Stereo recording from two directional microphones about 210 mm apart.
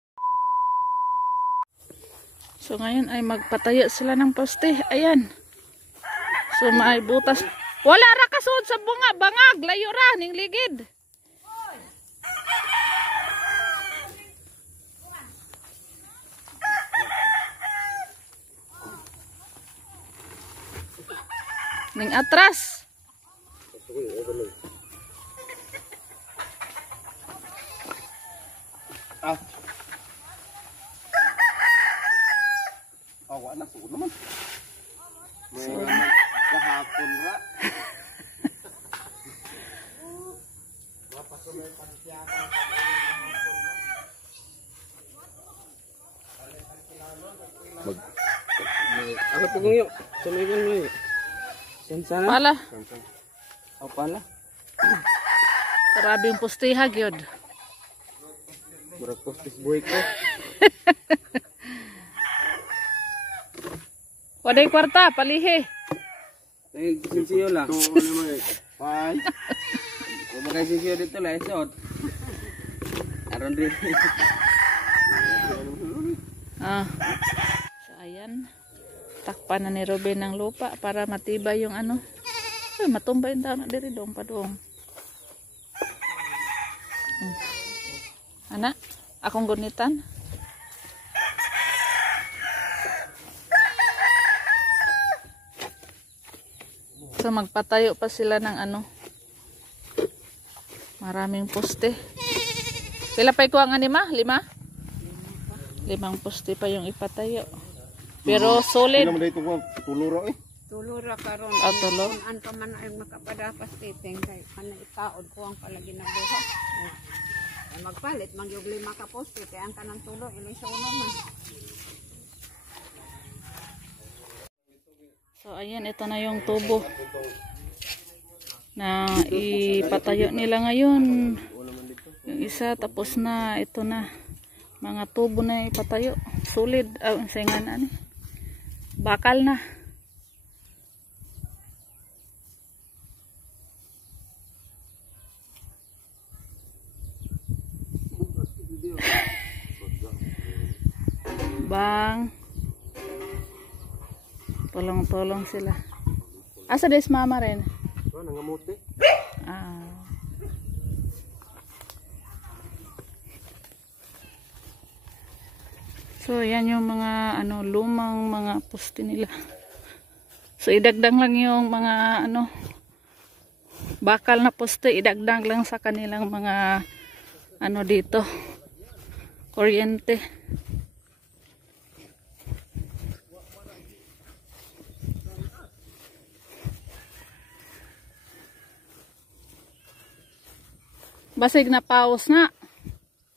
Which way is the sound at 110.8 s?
55° right (ahead or behind).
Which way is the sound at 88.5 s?
Centre (ahead or behind).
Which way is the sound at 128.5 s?
45° left (ahead or behind).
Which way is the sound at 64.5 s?
10° left (ahead or behind).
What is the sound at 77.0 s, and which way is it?
Chicken, 20° right (ahead or behind).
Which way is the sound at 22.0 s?
Centre (ahead or behind).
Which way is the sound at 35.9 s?
45° right (ahead or behind).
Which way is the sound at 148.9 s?
5° left (ahead or behind).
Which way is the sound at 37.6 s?
10° left (ahead or behind).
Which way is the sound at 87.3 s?
40° left (ahead or behind).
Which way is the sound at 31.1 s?
45° right (ahead or behind).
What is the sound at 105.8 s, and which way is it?
Speech, centre (ahead or behind).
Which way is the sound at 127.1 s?
45° left (ahead or behind).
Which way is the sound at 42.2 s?
25° right (ahead or behind).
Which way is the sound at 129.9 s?
5° left (ahead or behind).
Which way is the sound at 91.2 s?
45° left (ahead or behind).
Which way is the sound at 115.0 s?
20° left (ahead or behind).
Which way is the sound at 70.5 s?
10° right (ahead or behind).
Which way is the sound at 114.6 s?
5° left (ahead or behind).